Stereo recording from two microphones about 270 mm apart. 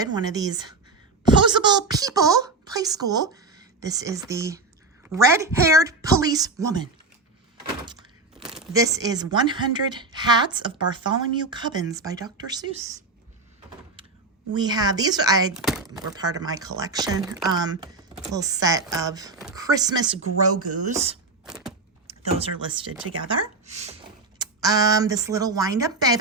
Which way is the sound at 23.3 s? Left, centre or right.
Right.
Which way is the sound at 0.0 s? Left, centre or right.
Centre.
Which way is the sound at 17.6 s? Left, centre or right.
Centre.